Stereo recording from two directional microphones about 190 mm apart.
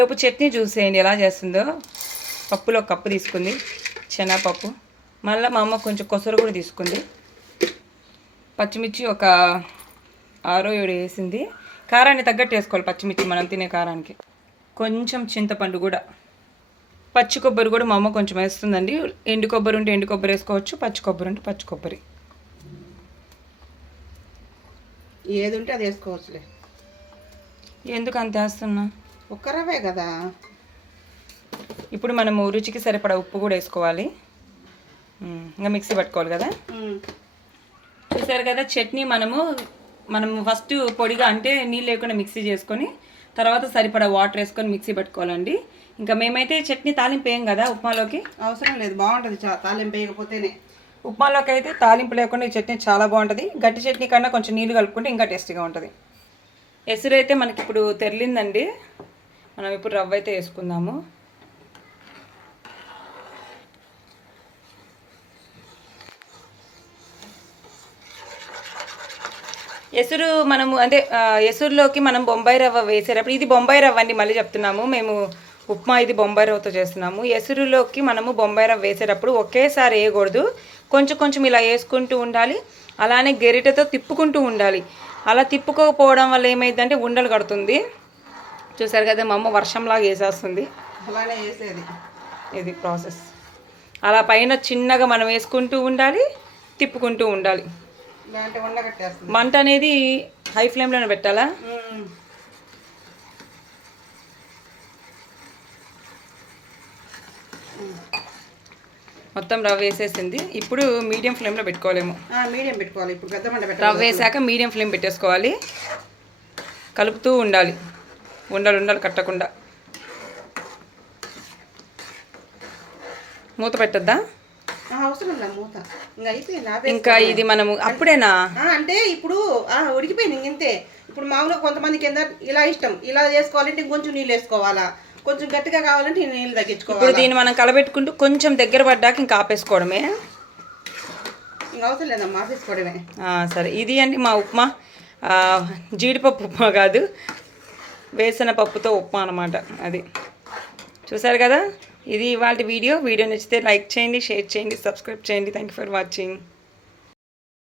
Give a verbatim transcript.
పప్పు చట్నీ చూసేయండి ఎలా చేస్తుందో. పప్పులో కప్పు తీసుకుంది శనగపప్పు, మళ్ళీ మా అమ్మ కొంచెం కొసరు కూడా తీసుకుంది, పచ్చిమిర్చి ఒక ఆరో ఏడు వేసింది. కారాన్ని తగ్గట్టు వేసుకోవాలి పచ్చిమిర్చి మనం తినే కారానికి. కొంచెం చింతపండు కూడా, పచ్చి కొబ్బరి కూడా మా అమ్మ కొంచెం వేస్తుందండి. ఎండు కొబ్బరి ఉంటే ఎండు కొబ్బరి వేసుకోవచ్చు, పచ్చి కొబ్బరి ఉంటే పచ్చి కొబ్బరి, ఏది ఉంటే అది వేసుకోవచ్చులే. ఎందుకు అంత వేస్తున్నా? ఒక్క రవ్వే కదా. ఇప్పుడు మనము రుచికి సరిపడా ఉప్పు కూడా వేసుకోవాలి. ఇంకా మిక్సీ పట్టుకోవాలి కదా. చూసారు కదా చట్నీ మనము మనము ఫస్ట్ పొడిగా అంటే నీళ్ళు లేకుండా మిక్సీ చేసుకొని తర్వాత సరిపడా వాటర్ వేసుకొని మిక్సీ పట్టుకోవాలండి. ఇంకా మేమైతే చట్నీ తాలింపు వేయం కదా ఉప్మాలోకి, అవసరం లేదు, బాగుంటుంది తాలింపు వేయకపోతేనే. ఉప్మాలోకి అయితే తాలింపు లేకుండా ఈ చట్నీ చాలా బాగుంటుంది. గట్టి చట్నీ కన్నా కొంచెం నీళ్ళు కలుపుకుంటే ఇంకా టేస్టీగా ఉంటుంది. ఎసురు అయితే మనకి ఇప్పుడు తెరలిందండి. మనం ఇప్పుడు రవ్వ అయితే వేసుకుందాము. ఎసురు మనము అంటే ఎసురులోకి మనం బొంబాయి రవ్వ వేసేటప్పుడు, ఇది బొంబాయి రవ్వ అండి మళ్ళీ చెప్తున్నాము, మేము ఉప్మా ఇది బొంబాయి రవ్వతో చేస్తున్నాము. ఎసురులోకి మనము బొంబాయి రవ్వ వేసేటప్పుడు ఒకేసారి వేయకూడదు, కొంచెం కొంచెం ఇలా వేసుకుంటూ ఉండాలి. అలానే గెరిటతో తిప్పుకుంటూ ఉండాలి. అలా తిప్పుకోకపోవడం వల్ల ఏమైందంటే ఉండలు కడుతుంది. చూసారు కదా మా అమ్మ వర్షంలాగా వేసేస్తుంది. అలానే వేసేది ఇది ప్రాసెస్. అలా పైన చిన్నగా మనం వేసుకుంటూ ఉండాలి, తిప్పుకుంటూ ఉండాలి. మంట అనేది హై ఫ్లేమ్లోనే పెట్టాలా? మొత్తం రవ్వ వేసేసింది. ఇప్పుడు మీడియం ఫ్లేమ్లో పెట్టుకోవాలేమో. మీడియం పెట్టుకోవాలి. ఇప్పుడు పెద్ద మంట పెట్టాలి. రవ్వ వేసాక మీడియం ఫ్లేమ్ పెట్టేసుకోవాలి. కలుపుతూ ఉండాలి, ఉండలు ఉండలు కట్టకుండా. మూత పెట్టద్దా? అవసరం లేదు మూత. ఇంకా ఇది మనము అప్పుడేనా అంటే ఇప్పుడు ఉడికిపోయింది ఇంతే. ఇప్పుడు మామూలుగా కొంతమందికి కింద ఇలా ఇష్టం, ఇలా చేసుకోవాలంటే ఇంకొంచెం నీళ్ళు వేసుకోవాలా, కొంచెం గట్టిగా కావాలంటే నీళ్ళు తగ్గించుకోవాలి. ఇప్పుడు దీన్ని మనం కలబెట్టుకుంటూ కొంచెం దగ్గర పడ్డాక ఇంకా ఆపేసుకోవడమే. ఇంకా అవసరం లేదమ్మా, ఆపేసుకోవడమే. సరే, ఇది అండి మా ఉప్మా. జీడిపప్పు ఉప్మా కాదు, వేసిన పప్పుతో ఉప్మా అన్నమాట. అది చూసారు కదా. ఇది ఇవాళ వీడియో. వీడియో నచ్చితే లైక్ చేయండి, షేర్ చేయండి, సబ్స్క్రైబ్ చేయండి. Thank you for watching.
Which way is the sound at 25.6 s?
35° right (ahead or behind).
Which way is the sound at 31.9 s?
5° right (ahead or behind).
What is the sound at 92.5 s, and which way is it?
Speech, centre (ahead or behind).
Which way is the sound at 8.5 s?
5° right (ahead or behind).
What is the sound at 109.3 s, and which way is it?
Speech, centre (ahead or behind).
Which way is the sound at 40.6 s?
5° right (ahead or behind).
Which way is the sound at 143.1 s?
5° right (ahead or behind).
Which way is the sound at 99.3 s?
10° right (ahead or behind).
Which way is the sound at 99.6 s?
30° right (ahead or behind).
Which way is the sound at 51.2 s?
10° right (ahead or behind).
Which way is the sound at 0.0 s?
10° right (ahead or behind).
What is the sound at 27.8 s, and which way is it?
Speech, 5° right (ahead or behind).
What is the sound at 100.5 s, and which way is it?
Speech, 15° right (ahead or behind).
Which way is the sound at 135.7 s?
50° right (ahead or behind).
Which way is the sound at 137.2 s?
5° right (ahead or behind).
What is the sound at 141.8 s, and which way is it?
Speech, 55° right (ahead or behind).